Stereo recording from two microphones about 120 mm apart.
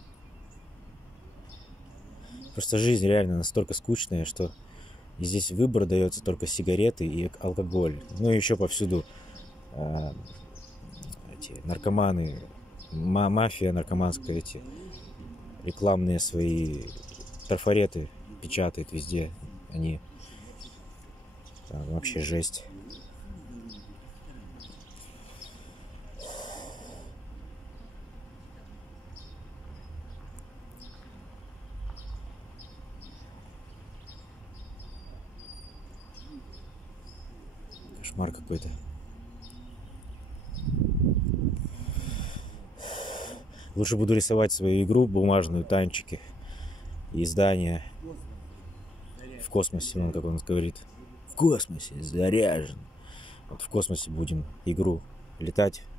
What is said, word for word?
Просто жизнь реально настолько скучная, что здесь выбор дается только сигареты и алкоголь. Ну и еще повсюду э, эти наркоманы, ма мафия наркоманская, эти рекламные свои трафареты печатают везде. Они там, вообще жесть. Кошмар какой-то. Лучше буду рисовать свою игру бумажную, танчики и здания в космосе, он, как он говорит. В космосе заряжен. Вот в космосе будем игру летать.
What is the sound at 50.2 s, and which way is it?
Speech, 45° left (ahead or behind).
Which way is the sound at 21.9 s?
35° left (ahead or behind).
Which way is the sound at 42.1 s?
40° left (ahead or behind).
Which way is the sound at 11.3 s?
40° left (ahead or behind).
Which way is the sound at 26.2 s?
35° left (ahead or behind).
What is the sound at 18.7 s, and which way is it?
Speech, 50° left (ahead or behind).